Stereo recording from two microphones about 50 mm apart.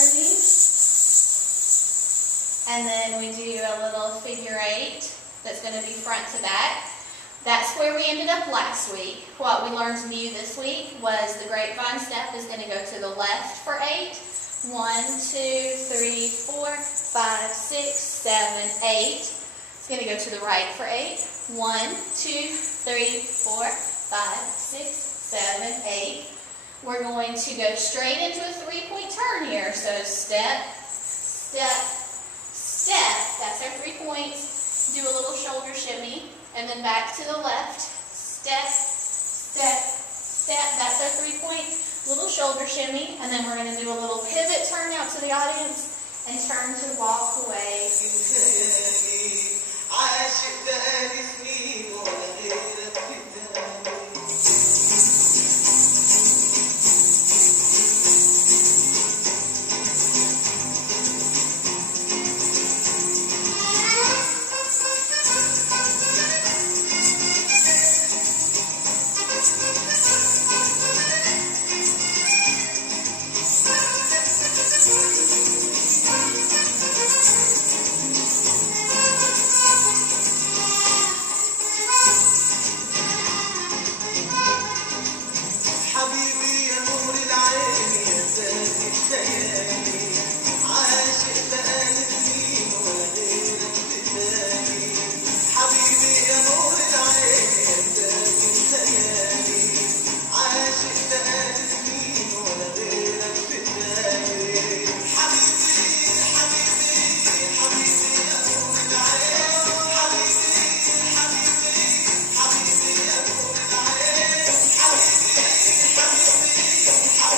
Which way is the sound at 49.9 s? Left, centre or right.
Right.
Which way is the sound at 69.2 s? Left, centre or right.
Right.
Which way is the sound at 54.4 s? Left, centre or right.
Right.